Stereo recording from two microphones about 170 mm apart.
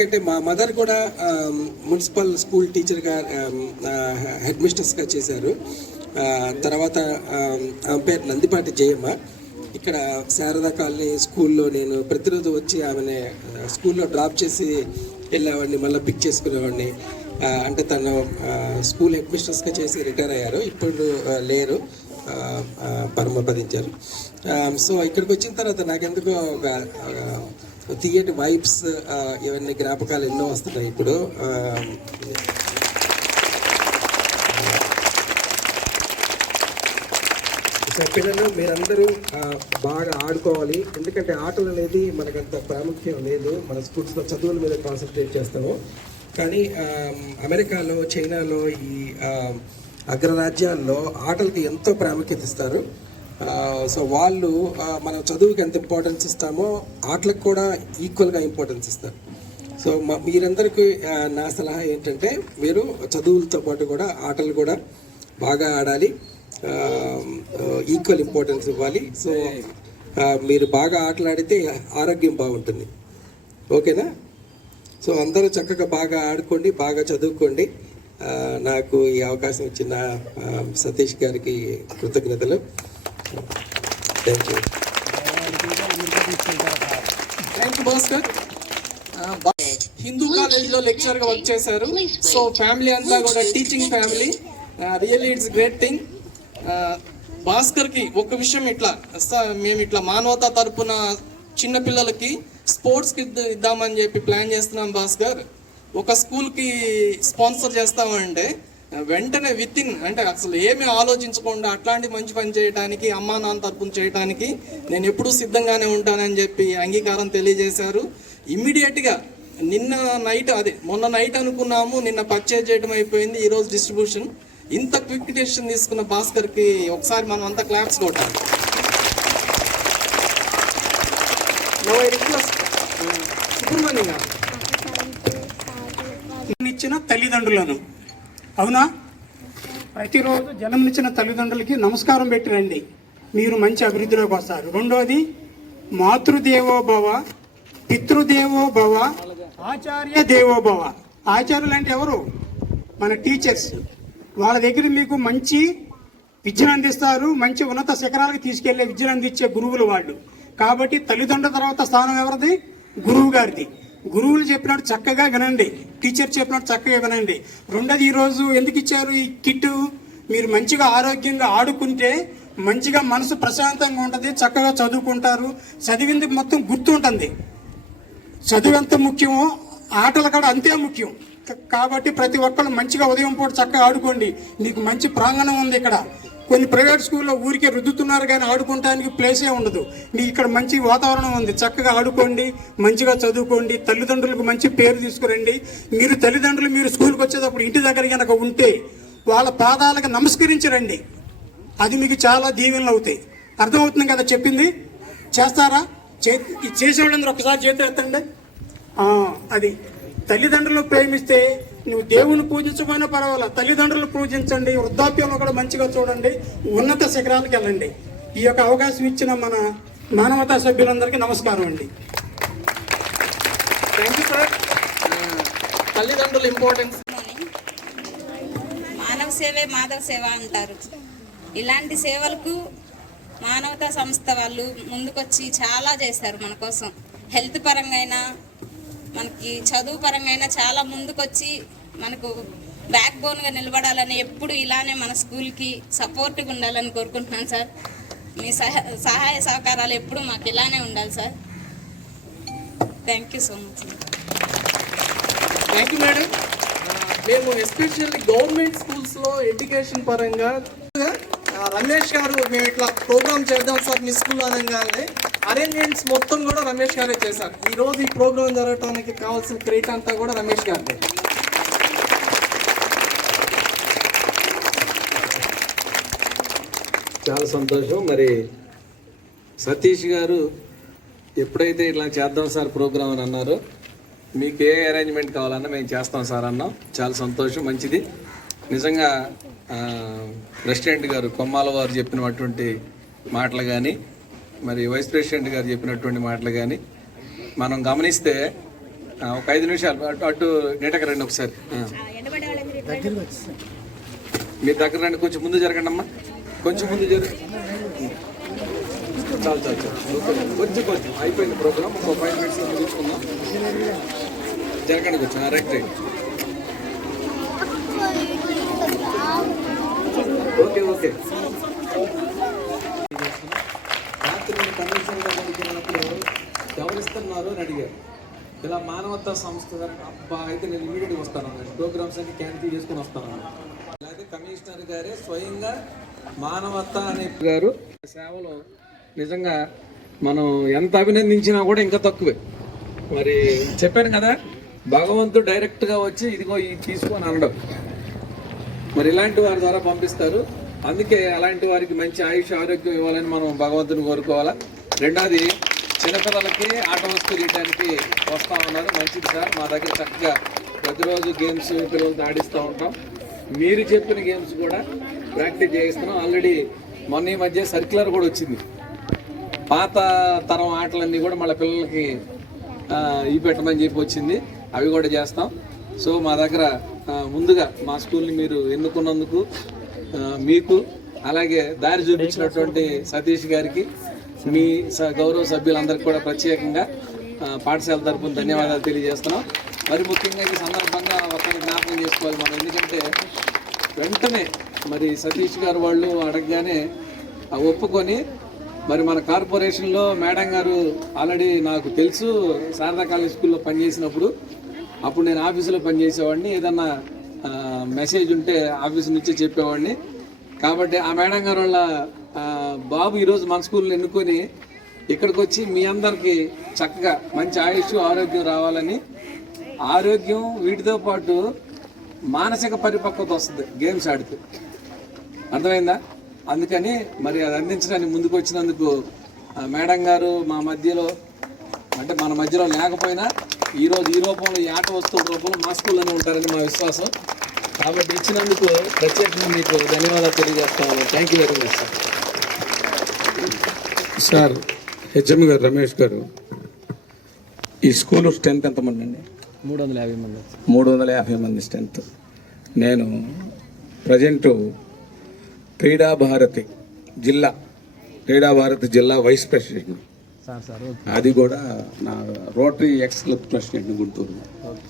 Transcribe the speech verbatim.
అంటే మా మదర్ కూడా మున్సిపల్ స్కూల్ టీచర్గా హెడ్ మిస్ట్రెస్గా చేశారు. తర్వాత ఆమె పేరు నందిపాటి జయమ్మ. ఇక్కడ శారదా కాలనీ స్కూల్లో నేను ప్రతిరోజు వచ్చి ఆమెని స్కూల్లో డ్రాప్ చేసి వెళ్ళేవాడిని, మళ్ళీ పిక్ చేసుకునేవాడిని. అంటే తను స్కూల్ హెడ్ మిస్ట్రెస్గా చేసి రిటైర్ అయ్యారు, ఇప్పుడు లేరు, పరమపదించారు. సో ఇక్కడికి వచ్చిన తర్వాత నాకెందుకో థియేటర్ వైబ్స్ ఇవన్నీ జ్ఞాపకాలు ఎన్నో వస్తున్నాయి. ఇప్పుడు పిల్లలు మీరందరూ బాగా ఆడుకోవాలి, ఎందుకంటే ఆటలు అనేది మనకంత ప్రాముఖ్యం లేదు. మన స్కూల్స్లో చదువుల మీద కాన్సన్ట్రేట్ చేస్తాము, కానీ అమెరికాలో, చైనాలో, ఈ అగ్రరాజ్యాల్లో ఆటలకి ఎంతో ప్రాముఖ్యత ఇస్తారు. సో వాళ్ళు మనం చదువుకి ఎంత ఇంపార్టెన్స్ ఇస్తామో ఆటలకు కూడా ఈక్వల్గా ఇంపార్టెన్స్ ఇస్తారు. సో మీరందరికీ నా సలహా ఏంటంటే మీరు చదువులతో పాటు కూడా ఆటలు కూడా బాగా ఆడాలి, ఈక్వల్ ఇంపార్టెన్స్ ఇవ్వాలి. సో మీరు బాగా ఆటలాడితే ఆరోగ్యం బాగుంటుంది, ఓకేనా? సో అందరూ చక్కగా బాగా ఆడుకోండి, బాగా చదువుకోండి. నాకు ఈ అవకాశం ఇచ్చిన సతీష్ గారికి కృతజ్ఞతలు. Thank you. Thank you Bhaskar. Hindu కాలేజ్లో లెక్చర్గా వర్క్ చేశారు. సో ఫ్యామిలీ అంతా కూడా teaching family, really it's great thing. భాస్కర్కి ఒక విషయం, ఇట్లా మేము ఇట్లా మానవతా తరపున చిన్నపిల్లలకి స్పోర్ట్స్కి ఇద్దామని చెప్పి ప్లాన్ చేస్తున్నాం. భాస్కర్ ఒక స్కూల్కి స్పాన్సర్ చేస్తామంటే వెంటనే విత్ ఇన్ అంటే అసలు ఏమీ ఆలోచించకుండా అట్లాంటి మంచి పని చేయడానికి, అమ్మా నాన్న తరపున చేయడానికి నేను ఎప్పుడూ సిద్ధంగానే ఉంటానని చెప్పి అంగీకారం తెలియజేశారు. ఇమ్మీడియట్గా నిన్న నైట్, అదే మొన్న నైట్ అనుకున్నాము, నిన్న పర్చేజ్ చేయడం అయిపోయింది, ఈరోజు డిస్ట్రిబ్యూషన్. ఇంత క్విక్ డెసిషన్ తీసుకున్న భాస్కర్కి ఒకసారి మనం అంతా క్లాప్స్ కొట్టాలి. సుబ్రహ్మణ్యంగా ఇచ్చిన తల్లిదండ్రులను, అవునా? ప్రతిరోజు జన్మనిచ్చిన తల్లిదండ్రులకి నమస్కారం పెట్టి రండి, మీరు మంచి అభివృద్ధిలోకి వస్తారు. రెండోది మాతృదేవో భవ, పితృదేవో భవ, ఆచార్య దేవో భవ. ఆచార్యులు అంటే ఎవరు? మన టీచర్స్. వాళ్ళ దగ్గర మీకు మంచి విద్యను అందిస్తారు, మంచి ఉన్నత శిఖరాలకు తీసుకెళ్లే విద్యను అందించే గురువులు వాళ్ళు. కాబట్టి తల్లిదండ్రుల తర్వాత స్థానం ఎవరిది? గురువు గారిది. గురువులు చెప్పినట్టు చక్కగా వినండి, టీచర్ చెప్పినట్టు చక్కగా వినండి. రెండోది, ఈరోజు ఎందుకు ఇచ్చారు ఈ కిట్? మీరు మంచిగా ఆరోగ్యంగా ఆడుకుంటే మంచిగా మనసు ప్రశాంతంగా ఉంటుంది, చక్కగా చదువుకుంటారు, చదివింది మొత్తం గుర్తుంటుంది. చదువు ఎంత ముఖ్యమో ఆటలు కూడా అంతే ముఖ్యం. కాబట్టి ప్రతి ఒక్కరు మంచిగా ఉదయం పూట చక్కగా ఆడుకోండి. మీకు మంచి ప్రాంగణం ఉంది ఇక్కడ. కొన్ని ప్రైవేట్ స్కూల్లో ఊరికే రుద్దుతున్నారు కానీ ఆడుకోవడానికి ప్లేసే ఉండదు. మీకు ఇక్కడ మంచి వాతావరణం ఉంది, చక్కగా ఆడుకోండి, మంచిగా చదువుకోండి, తల్లిదండ్రులకు మంచి పేరు తీసుకురండి. మీరు తల్లిదండ్రులు మీరు స్కూల్కి వచ్చేటప్పుడు ఇంటి దగ్గర కనుక ఉంటే వాళ్ళ పాదాలకు నమస్కరించరండి, అది మీకు చాలా దీవెనలు అవుతాయి. అర్థమవుతుంది కదా చెప్పింది? చేస్తారా? చే చేసేవాళ్ళందరూ ఒకసారి చేతి ఎత్తండి. అది తల్లిదండ్రులను ప్రేమిస్తే నువ్వు దేవుని పూజించకపోయినా పర్వాలా, తల్లిదండ్రులు పూజించండి, వృద్ధాప్యంలో కూడా మంచిగా చూడండి, ఉన్నత శిఖరాలకు వెళ్ళండి. ఈ యొక్క అవకాశం ఇచ్చిన మన మానవతా సభ్యులందరికీ నమస్కారం అండి. Thank you sir. తల్లిదండ్రుల ఇంపార్టెన్స్. మానవ సేవే మాధవ సేవ అంటారు. ఇలాంటి సేవలకు మానవతా సంస్థ వాళ్ళు ముందుకొచ్చి చాలా చేశారు మన కోసం. హెల్త్ పరంగా అయినా మనకి చదువు పరంగా అయినా చాలా ముందుకొచ్చి మనకు బ్యాక్ బోన్గా నిలబడాలని ఎప్పుడు ఇలానే మన స్కూల్కి సపోర్ట్గా ఉండాలని కోరుకుంటున్నాను సార్. మీ సహాయ సహకారాలు ఎప్పుడు మాకు ఇలానే ఉండాలి sir. Thank you so much. Thank you madam. మేము ఎస్పెషల్లీ గవర్నమెంట్ స్కూల్స్లో ఎడ్యుకేషన్ పరంగా రమేష్ గారు మేము ఇట్లా ప్రోగ్రామ్ చేద్దాం సార్ మీ స్కూల్ అనగానే అరేంజ్మెంట్స్ మొత్తం కూడా రమేష్ గారే చేశారు. ఈరోజు ఈ ప్రోగ్రామ్ జరగడానికి కావాల్సిన క్రెడిట్ అంతా కూడా రమేష్ గారిదే. చాలా సంతోషం. మరి సతీష్ గారు ఎప్పుడైతే ఇట్లా చేద్దాం సార్ ప్రోగ్రామ్ అని అన్నారో మీకు ఏ అరేంజ్మెంట్ కావాలన్నా మేము చేస్తాం సార్ అన్నాం. చాలా సంతోషం, మంచిది. నిజంగా ప్రెసిడెంట్ గారు కొమ్మాల వారు చెప్పినటువంటి మాటలు కానీ మరి వైస్ ప్రెసిడెంట్ గారు చెప్పినటువంటి మాటలు కానీ మనం గమనిస్తే ఒక ఐదు నిమిషాలు అటు అటు నీటక రండి ఒకసారి. మీ దగ్గర రండి, కొంచెం ముందు జరగండి అమ్మా, కొంచెం ముందు జరగ. చాలు చాలు చాలు కొంచెం కొంచెం అయిపోయింది ప్రోగ్రామ్. ఒక ఫైవ్ మినిట్స్ తీసుకుందాం. జరగండి కొంచెం. Right right okay okay. రాత్రి కమిషన్లో కొడుకున్నప్పుడు ఎవరిస్తున్నారు అని అడిగారు. ఇలా మానవతా సంస్థ అబ్బా అయితే నేను ఇమీడియట్గా వస్తాను అన్నాడు. ప్రోగ్రామ్స్ అన్ని క్యాన్సిల్ చేసుకుని వస్తాను అన్నాడు. అలాగే కమిషనర్ గారే స్వయంగా మానవతా అనే గారు సేవలో నిజంగా మనం ఎంత అభినందించినా కూడా ఇంకా తక్కువే. మరి చెప్పాను కదా, భగవంతుడు డైరెక్ట్గా వచ్చి ఇదిగో ఇది తీసుకొని అనడం. మరి ఇలాంటి వారి ద్వారా పంపిస్తారు. అందుకే అలాంటి వారికి మంచి ఆయుష్ ఆరోగ్యం ఇవ్వాలని మనం భగవంతుని కోరుకోవాలా. రెండోది, చిన్నపిల్లలకి ఆట వస్తువులు ఇవ్వడానికి వస్తూ ఉన్నారు. మంచిది సార్. మా దగ్గర చక్కగా ప్రతిరోజు గేమ్స్ పిల్లలతో ఆడిస్తూ ఉంటాం. మీరు చెప్పిన గేమ్స్ కూడా ప్రాక్టీస్ చేయిస్తున్నాం. ఆల్రెడీ మొన్న ఈ మధ్య సర్క్యులర్ కూడా వచ్చింది. పాత తరం ఆటలన్నీ కూడా మళ్ళీ పిల్లలకి ఇవి పెట్టమని చెప్పి వచ్చింది. అవి కూడా చేస్తాం. సో మా దగ్గర ముందుగా మా స్కూల్ని మీరు ఎన్నుకున్నందుకు మీకు, అలాగే దారి చూపించినటువంటి సతీష్ గారికి, మీ గౌరవ సభ్యులందరికీ కూడా ప్రత్యేకంగా పాఠశాల తరపున ధన్యవాదాలు తెలియజేస్తున్నాం. మరి ముఖ్యంగా ఈ సందర్భంగా ఒకరిని జ్ఞాపకం చేసుకోవాలి మనం. ఎందుకంటే వెంటనే మరి సతీష్ గారు వాళ్ళు అడగగానే ఒప్పుకొని మరి మన కార్పొరేషన్లో మేడం గారు ఆల్రెడీ నాకు తెలుసు, శారదా కాలేజ్ స్కూల్లో పనిచేసినప్పుడు అప్పుడు నేను ఆఫీసులో పనిచేసేవాడిని. ఏదన్నా మెసేజ్ ఉంటే ఆఫీస్ నుంచి చెప్పేవాడిని. కాబట్టి ఆ మేడం గారు వాళ్ళ బాబు ఈరోజు మన స్కూల్లో ఎన్నుకొని ఇక్కడికి వచ్చి మీ అందరికీ చక్కగా మంచి ఆయుష్ ఆరోగ్యం రావాలని, ఆరోగ్యం వీటితో పాటు మానసిక పరిపక్వత వస్తుంది గేమ్స్ ఆడితే. అర్థమైందా? అందుకని మరి అది అందించడానికి ముందుకు వచ్చినందుకు మేడం గారు మా మధ్యలో, అంటే మన మధ్యలో లేకపోయినా ఈరోజు ఈ రూపంలో, ఈ ఆట వస్తువుల రూపంలో మా స్కూల్లోనే ఉంటారని మా విశ్వాసం. కాబట్టి ఇచ్చినందుకు ప్రత్యేకంగా మీకు ధన్యవాదాలు తెలియజేస్తాను. Thank you very much sir. Sir HM గారు రమేష్ గారు, ఈ స్కూల్ స్ట్రెంత్ ఎంతమంది అండి? మూడు వందల యాభై మంది మూడు వందల యాభై మంది స్ట్రెంత్. నేను ప్రజెంటు క్రీడాభారతి జిల్లా క్రీడాభారతి జిల్లా వైస్ ప్రెసిడెంట్. అది కూడా నా rotary X club president Guntur.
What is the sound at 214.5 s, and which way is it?
A man's voice, 20° right (ahead or behind).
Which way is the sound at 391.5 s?
90° left.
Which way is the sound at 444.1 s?
90° left.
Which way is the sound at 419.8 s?
25° left (ahead or behind).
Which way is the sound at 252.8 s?
40° left (ahead or behind).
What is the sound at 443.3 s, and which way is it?
Applause, 30° right (ahead or behind).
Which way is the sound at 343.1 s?
60° left (ahead or behind).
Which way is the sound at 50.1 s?
20° left (ahead or behind).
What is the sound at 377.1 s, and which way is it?
A man's voice, 35° left (ahead or behind).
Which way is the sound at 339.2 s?
70° right (ahead or behind).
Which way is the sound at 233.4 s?
40° left (ahead or behind).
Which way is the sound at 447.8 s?
60° left (ahead or behind).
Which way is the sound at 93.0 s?
35° left (ahead or behind).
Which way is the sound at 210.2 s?
20° left (ahead or behind).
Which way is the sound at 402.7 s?
35° left (ahead or behind).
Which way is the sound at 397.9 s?
20° left (ahead or behind).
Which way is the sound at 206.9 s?
60° left (ahead or behind).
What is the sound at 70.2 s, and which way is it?
A man's voice, 30° left (ahead or behind).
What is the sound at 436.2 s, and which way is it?
Speech, 45° left (ahead or behind).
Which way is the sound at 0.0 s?
35° left (ahead or behind).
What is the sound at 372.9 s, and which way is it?
A man's voice, 30° left (ahead or behind).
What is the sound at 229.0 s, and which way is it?
A woman's voice, 40° left (ahead or behind).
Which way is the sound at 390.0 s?
50° left (ahead or behind).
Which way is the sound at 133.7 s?
30° right (ahead or behind).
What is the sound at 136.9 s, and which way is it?
A man's voice, 20° left (ahead or behind).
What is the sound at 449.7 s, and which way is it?
Speech, 55° right (ahead or behind).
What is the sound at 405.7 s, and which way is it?
A man's voice, 35° left (ahead or behind).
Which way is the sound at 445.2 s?
70° left (ahead or behind).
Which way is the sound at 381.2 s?
35° left (ahead or behind).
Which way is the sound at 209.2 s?
20° left (ahead or behind).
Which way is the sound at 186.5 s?
30° left (ahead or behind).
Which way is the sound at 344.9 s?
45° left (ahead or behind).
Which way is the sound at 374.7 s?
15° left (ahead or behind).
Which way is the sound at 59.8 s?
30° left (ahead or behind).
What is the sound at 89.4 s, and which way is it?
A man's voice, 35° left (ahead or behind).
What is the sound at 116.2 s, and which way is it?
A man's voice, 40° left (ahead or behind).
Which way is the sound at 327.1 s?
5° right (ahead or behind).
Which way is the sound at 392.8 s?
45° left (ahead or behind).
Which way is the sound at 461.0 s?
70° left (ahead or behind).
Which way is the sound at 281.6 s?
5° left (ahead or behind).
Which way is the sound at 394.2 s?
40° left (ahead or behind).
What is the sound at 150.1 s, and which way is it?
Speech, 20° left (ahead or behind).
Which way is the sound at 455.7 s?
70° left (ahead or behind).